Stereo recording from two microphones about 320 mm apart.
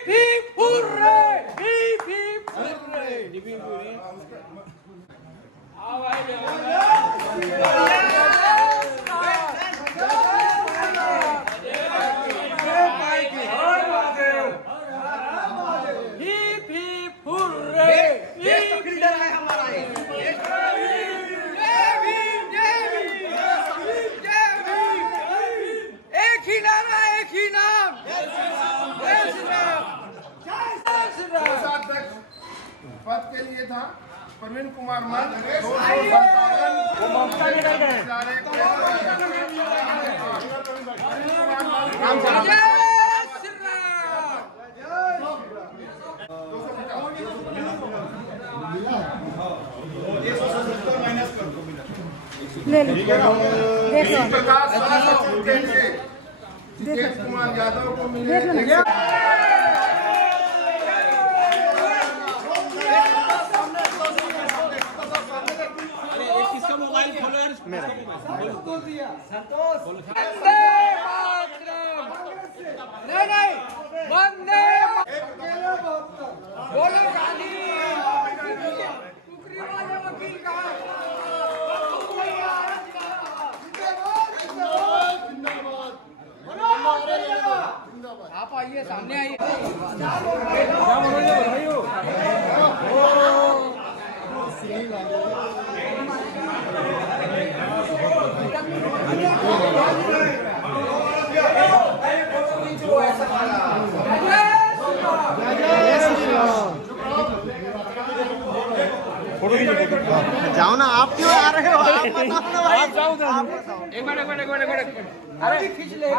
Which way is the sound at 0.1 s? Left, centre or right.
Left.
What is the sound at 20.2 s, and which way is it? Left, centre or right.
Run, left.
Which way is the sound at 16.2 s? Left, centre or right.
Left.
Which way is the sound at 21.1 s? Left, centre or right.
Left.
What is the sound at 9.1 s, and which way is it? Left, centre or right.
Run, left.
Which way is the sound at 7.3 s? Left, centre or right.
Left.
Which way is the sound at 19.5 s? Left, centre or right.
Left.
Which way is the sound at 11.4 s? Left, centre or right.
Left.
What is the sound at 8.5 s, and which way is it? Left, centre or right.
Clapping, left.